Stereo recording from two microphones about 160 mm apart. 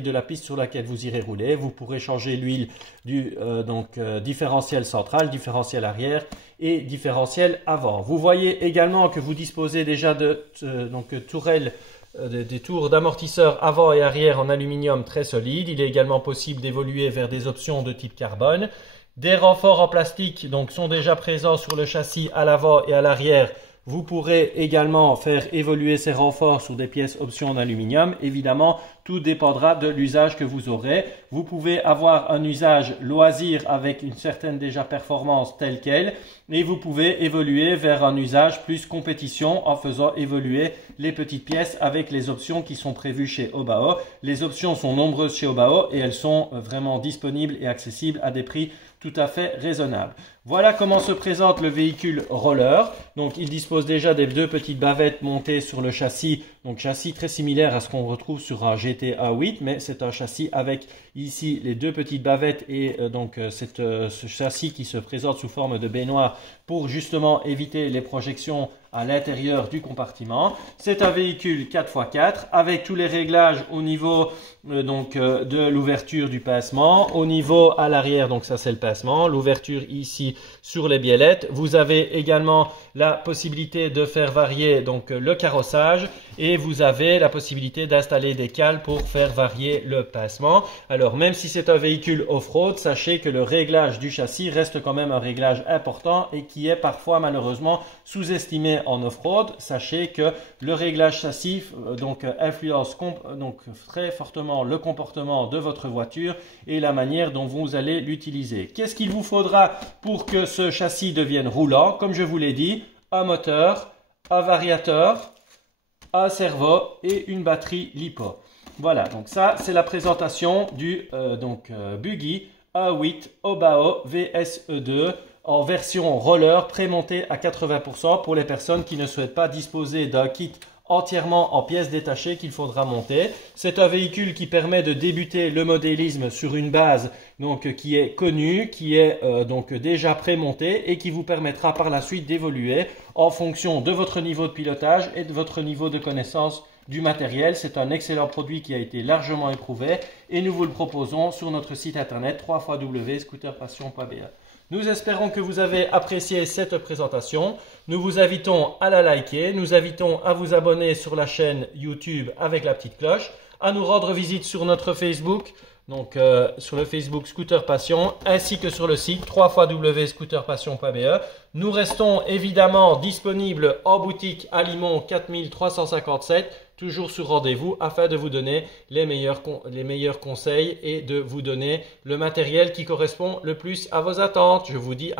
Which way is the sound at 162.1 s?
40° right (ahead or behind).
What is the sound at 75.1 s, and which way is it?
Speech, 45° right (ahead or behind).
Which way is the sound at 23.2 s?
40° right (ahead or behind).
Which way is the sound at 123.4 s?
45° right (ahead or behind).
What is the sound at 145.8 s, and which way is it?
Speech, 50° right (ahead or behind).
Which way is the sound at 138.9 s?
55° right (ahead or behind).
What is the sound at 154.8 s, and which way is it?
A man's voice, 40° right (ahead or behind).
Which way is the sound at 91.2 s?
50° right (ahead or behind).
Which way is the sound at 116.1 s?
40° right (ahead or behind).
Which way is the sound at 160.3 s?
45° right (ahead or behind).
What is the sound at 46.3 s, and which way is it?
Speech, 50° right (ahead or behind).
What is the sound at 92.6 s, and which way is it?
Speech, 55° right (ahead or behind).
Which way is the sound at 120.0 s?
45° right (ahead or behind).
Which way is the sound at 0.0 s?
45° right (ahead or behind).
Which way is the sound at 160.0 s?
60° right (ahead or behind).